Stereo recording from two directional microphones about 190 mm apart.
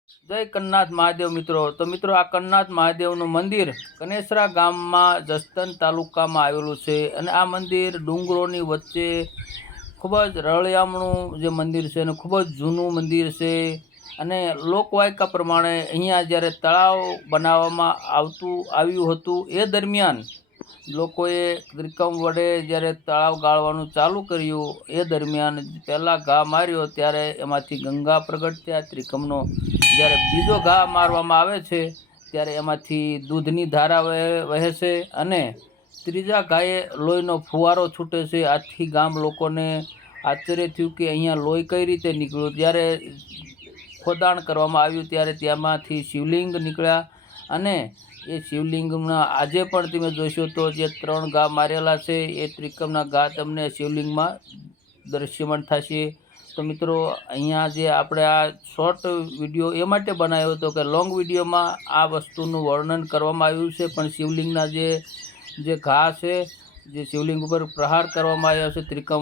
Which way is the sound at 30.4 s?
15° left (ahead or behind).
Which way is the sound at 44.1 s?
15° left (ahead or behind).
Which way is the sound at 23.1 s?
20° left (ahead or behind).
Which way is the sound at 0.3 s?
15° left (ahead or behind).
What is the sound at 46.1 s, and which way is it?
Speech, 20° left (ahead or behind).